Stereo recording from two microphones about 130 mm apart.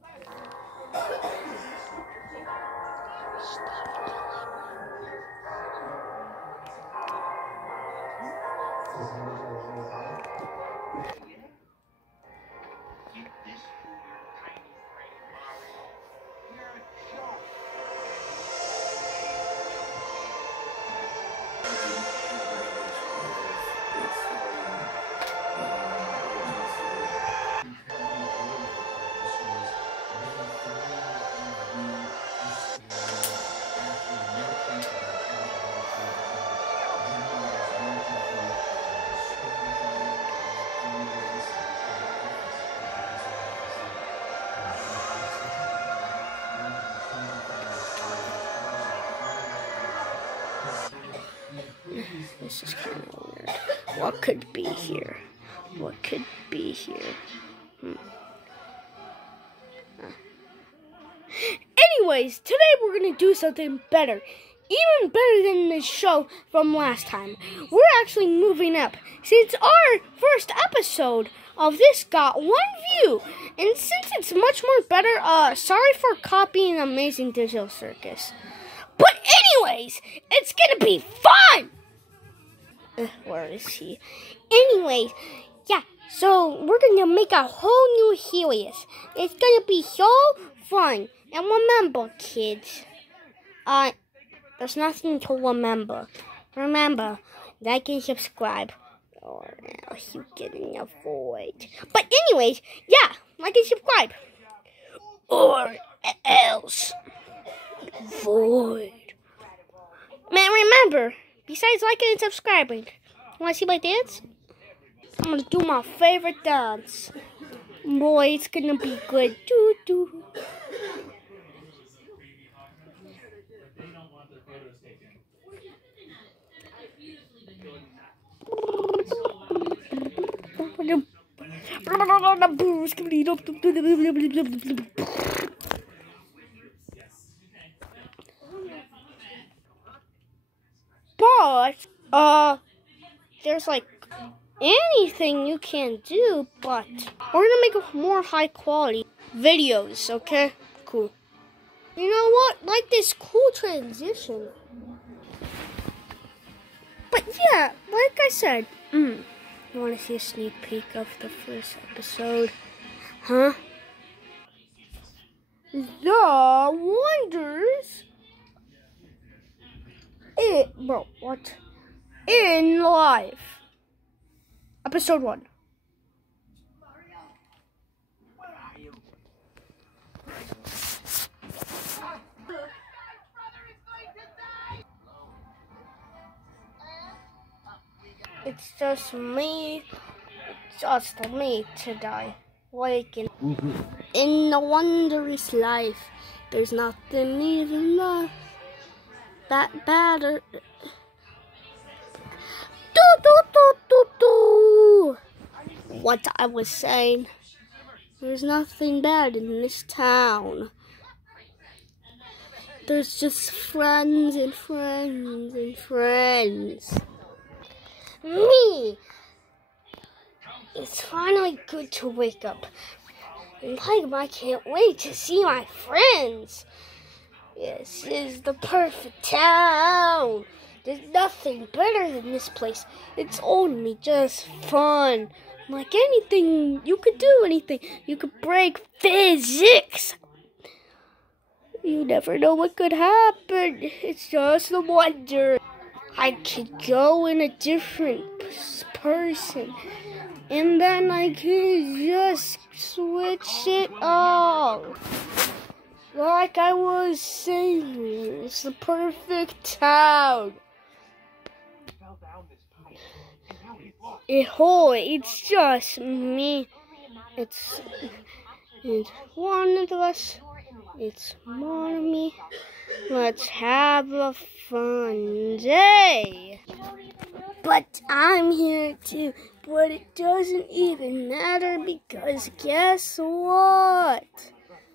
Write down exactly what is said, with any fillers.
This is kind of weird. What could be here? What could be here? Hmm. Huh. Anyways, today we're going to do something better. Even better than the show from last time. We're actually moving up. Since our first episode of this got one view. And since it's much more better, uh, sorry for copying Amazing Digital Circus. But anyways, it's going to be fun! Uh, where is he? Anyways, yeah, so we're going to make a whole new Helios. It's going to be so fun. And remember, kids, uh, there's nothing to remember. Remember, like and subscribe, or else you get in a void. But anyways, yeah, like and subscribe, or else void. Man, remember, besides liking and subscribing, want to see my dance? I'm going to do my favorite dance. Boy, it's going to be good. Doo doo. But, uh, there's like anything you can do, but we're gonna make a more high quality videos, okay? Cool. You know what? Like this cool transition. But yeah, like I said, mm, you want to see a sneak peek of the first episode? Huh? The Wonders. It, bro, what? In life. Episode one. Where are you? It's just me, just me to die. Waking in the wondrous life, there's nothing even left that better. Do do do do do. What I was saying, there's nothing bad in this town. There's just friends and friends and friends. Me! It's finally good to wake up. And like, I can't wait to see my friends. This is the perfect town. There's nothing better than this place. It's only just fun. Like anything, you could do anything. You could break physics. You never know what could happen. It's just a wonder. I could go in a different person, and then I could just switch it off. Like I was saying, it's the perfect town. Oh, it's just me. It's, it's one of us. It's more of me. Let's have a fun day. But I'm here too. But it doesn't even matter because guess what?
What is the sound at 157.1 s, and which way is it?
Speech, 25° left (ahead or behind).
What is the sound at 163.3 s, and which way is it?
Speech, 5° left (ahead or behind).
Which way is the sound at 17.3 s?
50° right (ahead or behind).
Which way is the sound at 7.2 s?
10° left (ahead or behind).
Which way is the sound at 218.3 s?
15° left (ahead or behind).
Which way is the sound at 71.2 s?
Centre (ahead or behind).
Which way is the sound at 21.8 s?
50° right (ahead or behind).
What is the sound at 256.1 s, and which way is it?
Child singing, 5° right (ahead or behind).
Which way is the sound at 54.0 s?
5° left (ahead or behind).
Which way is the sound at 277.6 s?
20° left (ahead or behind).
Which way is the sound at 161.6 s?
75° left (ahead or behind).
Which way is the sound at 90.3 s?
15° left (ahead or behind).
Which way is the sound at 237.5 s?
5° right (ahead or behind).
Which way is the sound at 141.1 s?
10° left (ahead or behind).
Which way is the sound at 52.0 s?
10° left (ahead or behind).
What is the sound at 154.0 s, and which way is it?
A child's voice, 10° left (ahead or behind).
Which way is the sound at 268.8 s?
5° right (ahead or behind).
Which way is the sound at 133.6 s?
15° left (ahead or behind).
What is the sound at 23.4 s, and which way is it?
Music, 30° right (ahead or behind).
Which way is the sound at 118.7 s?
15° left (ahead or behind).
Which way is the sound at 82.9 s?
Centre (ahead or behind).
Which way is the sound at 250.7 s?
15° right (ahead or behind).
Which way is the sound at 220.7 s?
10° left (ahead or behind).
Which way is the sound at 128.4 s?
5° left (ahead or behind).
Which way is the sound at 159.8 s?
10° left (ahead or behind).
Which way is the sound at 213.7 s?
45° left (ahead or behind).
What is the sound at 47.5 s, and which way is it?
Music, 25° left (ahead or behind).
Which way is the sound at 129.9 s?
20° left (ahead or behind).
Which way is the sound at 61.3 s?
10° left (ahead or behind).